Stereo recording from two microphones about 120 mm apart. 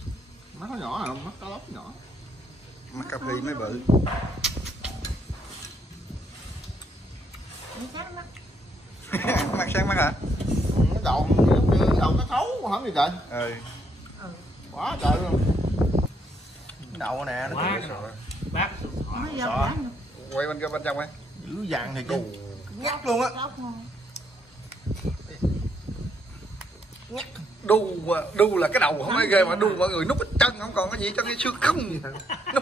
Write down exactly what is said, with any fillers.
Mắt nó nhỏ à, mắt cá lóc nhỏ. Mắt cà phê mới bự. Mắt sáng mắt hả? Cái đầu giống như đầu nó xấu hả gì trời? Ừ. Ừ. Quá trời luôn. Đậu nè nó quá rồi. Bác. Quay bên kia bên trong ấy. Dữ dằn thì chứ. Ngắt luôn á. Ngắt. Đu đu là cái đầu không phải ghê mà đu mọi người nút cái chân không còn cái gì cho cái xương không.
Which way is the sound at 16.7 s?
10° left (ahead or behind).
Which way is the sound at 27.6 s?
15° left (ahead or behind).